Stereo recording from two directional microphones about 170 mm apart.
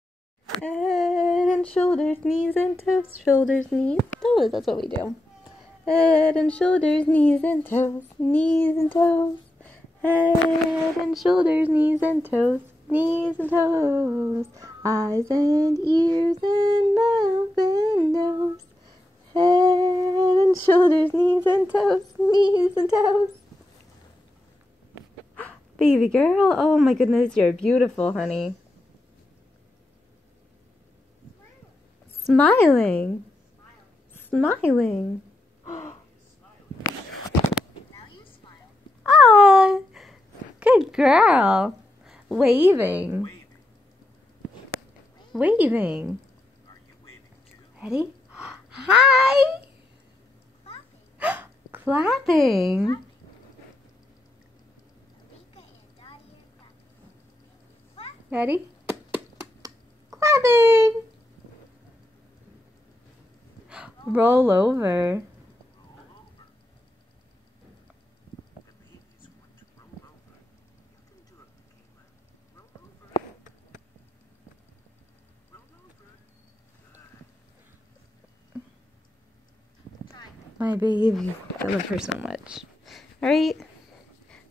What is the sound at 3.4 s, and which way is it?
Speech, 5° left (ahead or behind).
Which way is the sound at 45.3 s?
10° right (ahead or behind).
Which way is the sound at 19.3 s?
25° right (ahead or behind).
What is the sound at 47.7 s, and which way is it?
A child's voice, 5° right (ahead or behind).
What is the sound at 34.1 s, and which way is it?
Speech, 10° left (ahead or behind).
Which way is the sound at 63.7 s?
5° right (ahead or behind).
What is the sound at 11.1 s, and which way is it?
Speech, 5° right (ahead or behind).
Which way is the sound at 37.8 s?
30° left (ahead or behind).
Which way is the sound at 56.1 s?
35° left (ahead or behind).